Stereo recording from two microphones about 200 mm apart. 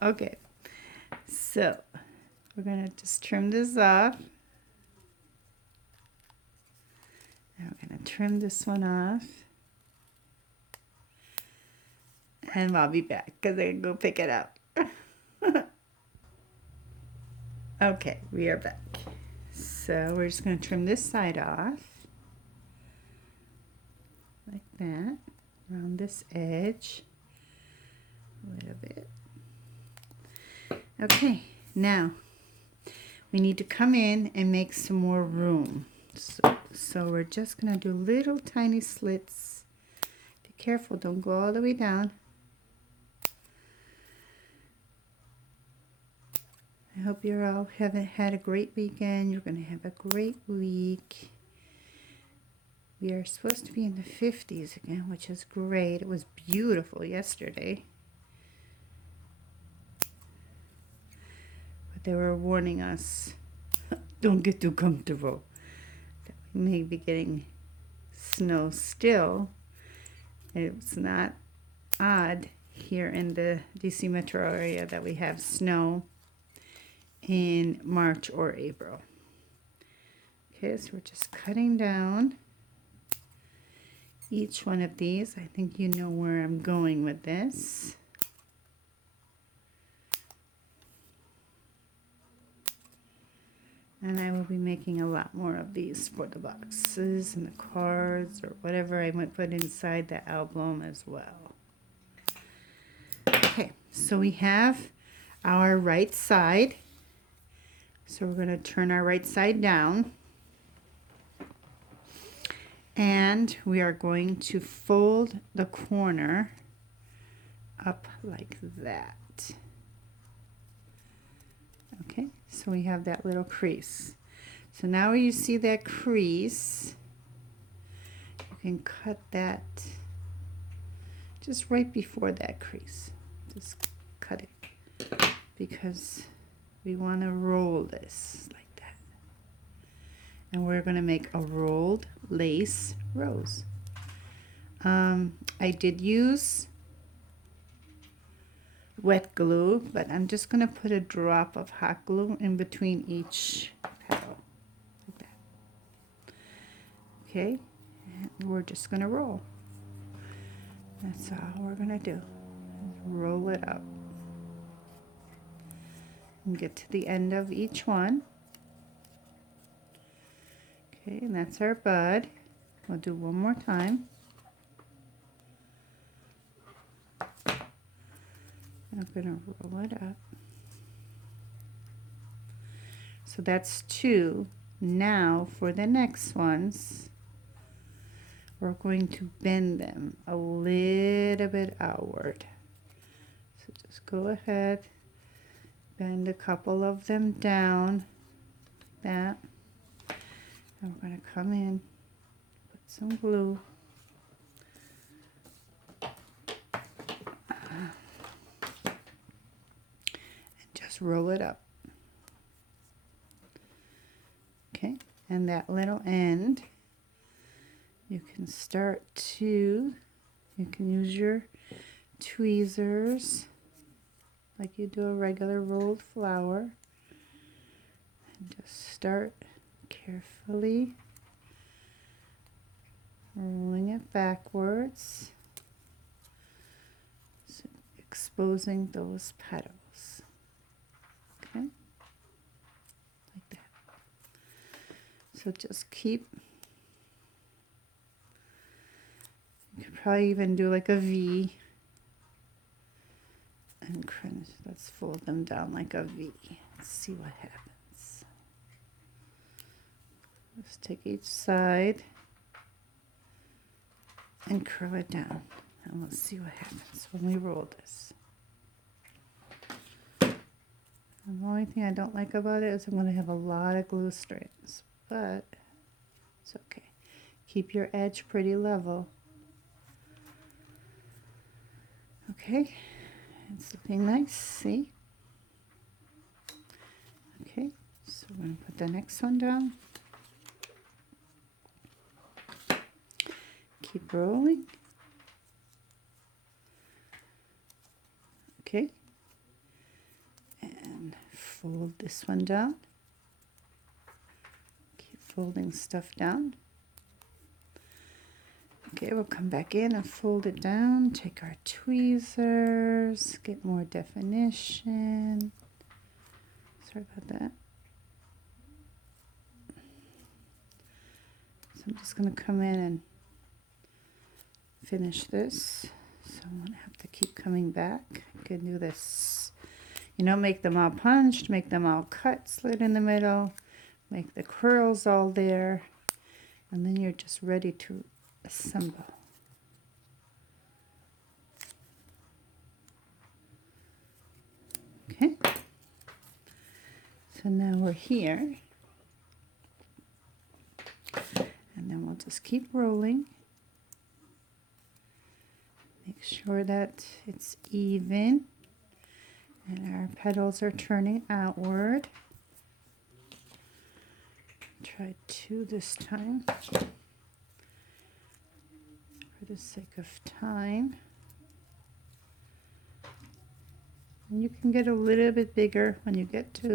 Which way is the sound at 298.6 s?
45° right (ahead or behind).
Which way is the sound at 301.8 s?
40° right (ahead or behind).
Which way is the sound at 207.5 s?
50° right (ahead or behind).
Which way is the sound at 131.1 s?
40° right (ahead or behind).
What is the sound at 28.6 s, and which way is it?
Speech, 45° right (ahead or behind).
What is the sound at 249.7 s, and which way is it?
Speech, 45° right (ahead or behind).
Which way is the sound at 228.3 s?
45° right (ahead or behind).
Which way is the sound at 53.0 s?
45° right (ahead or behind).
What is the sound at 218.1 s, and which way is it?
Speech, 45° right (ahead or behind).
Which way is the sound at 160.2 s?
45° right (ahead or behind).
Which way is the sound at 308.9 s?
45° right (ahead or behind).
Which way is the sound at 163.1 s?
45° right (ahead or behind).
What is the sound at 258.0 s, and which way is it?
Whispering, 40° right (ahead or behind).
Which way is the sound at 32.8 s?
50° right (ahead or behind).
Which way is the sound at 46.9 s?
45° right (ahead or behind).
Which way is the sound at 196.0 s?
45° right (ahead or behind).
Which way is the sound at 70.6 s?
45° right (ahead or behind).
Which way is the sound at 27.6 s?
45° right (ahead or behind).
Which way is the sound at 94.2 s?
45° right (ahead or behind).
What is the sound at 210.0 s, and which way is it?
Whispering, 45° right (ahead or behind).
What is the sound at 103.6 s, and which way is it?
Speech, 45° right (ahead or behind).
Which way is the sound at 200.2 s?
45° right (ahead or behind).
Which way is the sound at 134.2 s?
45° right (ahead or behind).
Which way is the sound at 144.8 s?
45° right (ahead or behind).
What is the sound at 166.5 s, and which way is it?
Speech, 45° right (ahead or behind).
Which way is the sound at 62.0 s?
45° right (ahead or behind).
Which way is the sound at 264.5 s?
45° right (ahead or behind).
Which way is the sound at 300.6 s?
45° right (ahead or behind).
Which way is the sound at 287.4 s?
45° right (ahead or behind).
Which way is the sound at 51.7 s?
45° right (ahead or behind).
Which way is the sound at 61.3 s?
45° right (ahead or behind).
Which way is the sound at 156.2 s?
45° right (ahead or behind).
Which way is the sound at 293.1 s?
45° right (ahead or behind).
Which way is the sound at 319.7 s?
40° right (ahead or behind).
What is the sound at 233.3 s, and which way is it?
Speech, 40° right (ahead or behind).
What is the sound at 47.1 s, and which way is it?
Speech, 45° right (ahead or behind).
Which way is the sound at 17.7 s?
45° right (ahead or behind).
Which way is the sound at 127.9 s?
45° right (ahead or behind).